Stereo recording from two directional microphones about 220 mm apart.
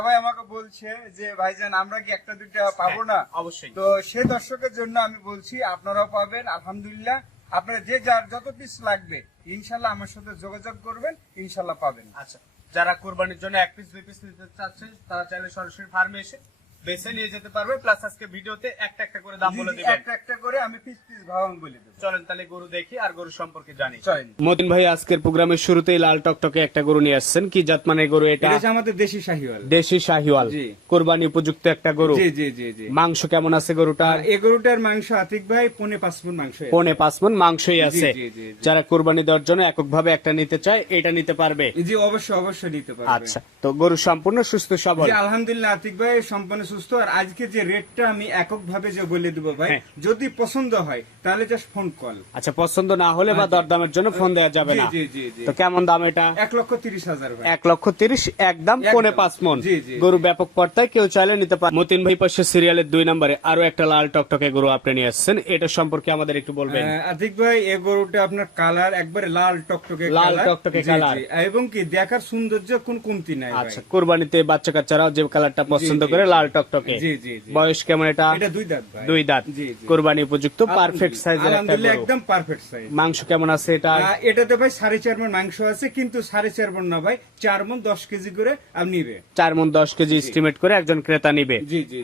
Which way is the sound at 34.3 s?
50° right (ahead or behind).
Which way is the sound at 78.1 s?
20° left (ahead or behind).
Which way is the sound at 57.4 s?
15° left (ahead or behind).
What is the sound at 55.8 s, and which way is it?
A man's voice, 20° left (ahead or behind).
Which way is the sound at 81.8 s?
45° right (ahead or behind).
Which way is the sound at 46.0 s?
50° right (ahead or behind).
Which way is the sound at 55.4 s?
10° left (ahead or behind).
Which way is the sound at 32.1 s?
45° right (ahead or behind).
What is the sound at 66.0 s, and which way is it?
A man's voice, 30° left (ahead or behind).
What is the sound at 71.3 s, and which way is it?
Speech, 50° right (ahead or behind).